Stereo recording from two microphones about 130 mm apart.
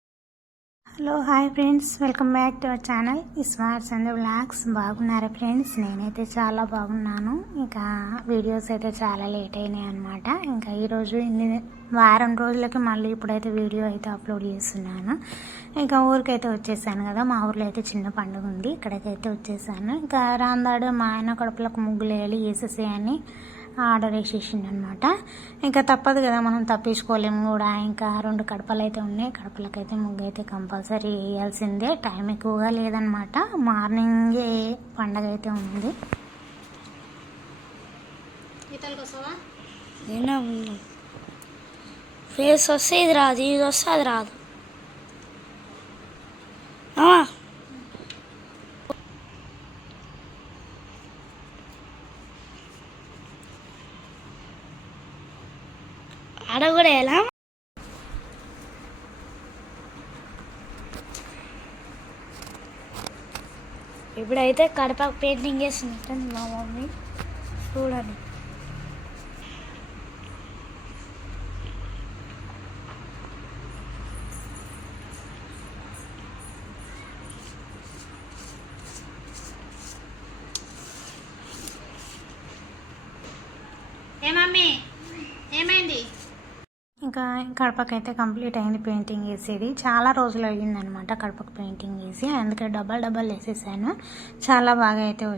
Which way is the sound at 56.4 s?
Centre (ahead or behind).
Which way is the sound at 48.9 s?
Centre (ahead or behind).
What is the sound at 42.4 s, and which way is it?
A woman's voice, centre (ahead or behind).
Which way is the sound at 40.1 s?
Centre (ahead or behind).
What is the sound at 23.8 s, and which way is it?
A woman's voice, 10° right (ahead or behind).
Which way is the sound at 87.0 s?
15° right (ahead or behind).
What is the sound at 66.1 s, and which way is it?
Speech, 15° left (ahead or behind).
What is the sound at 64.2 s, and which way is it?
A woman's voice, centre (ahead or behind).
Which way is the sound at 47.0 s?
Centre (ahead or behind).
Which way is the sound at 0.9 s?
20° right (ahead or behind).